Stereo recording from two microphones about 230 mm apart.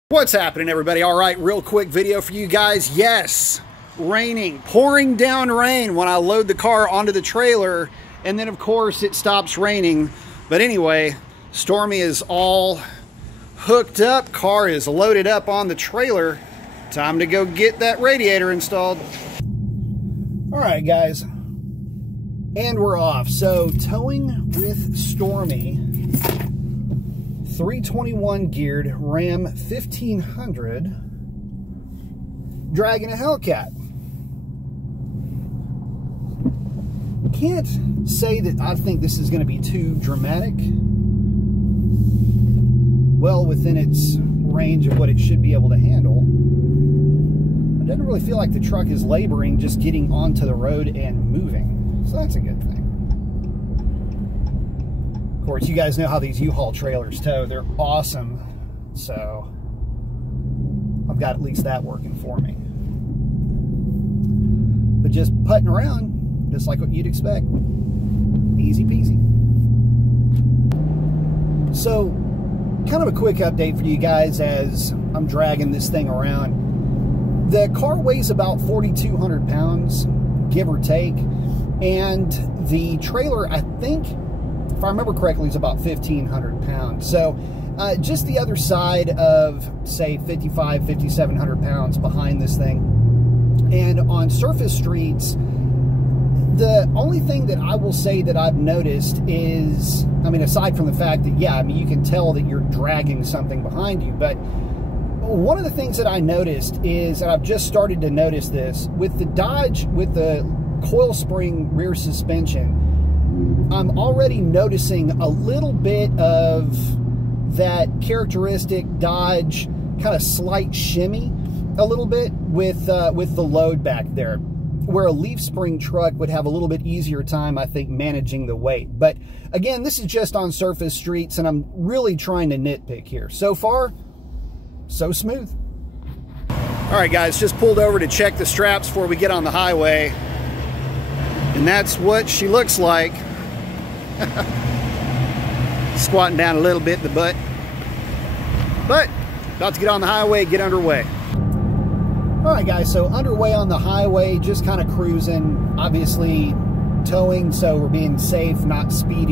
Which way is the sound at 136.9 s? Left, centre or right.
Centre.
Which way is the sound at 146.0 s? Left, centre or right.
Centre.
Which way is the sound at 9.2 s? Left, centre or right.
Centre.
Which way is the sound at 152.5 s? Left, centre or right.
Centre.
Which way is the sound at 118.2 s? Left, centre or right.
Right.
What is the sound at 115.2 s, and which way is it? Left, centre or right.
Speech, centre.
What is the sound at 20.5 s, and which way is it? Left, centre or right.
Speech, centre.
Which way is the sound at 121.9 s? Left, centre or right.
Right.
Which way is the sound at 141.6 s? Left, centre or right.
Centre.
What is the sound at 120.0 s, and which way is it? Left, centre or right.
Speech, centre.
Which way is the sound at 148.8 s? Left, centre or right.
Centre.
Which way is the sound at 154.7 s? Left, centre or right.
Centre.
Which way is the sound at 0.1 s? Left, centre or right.
Centre.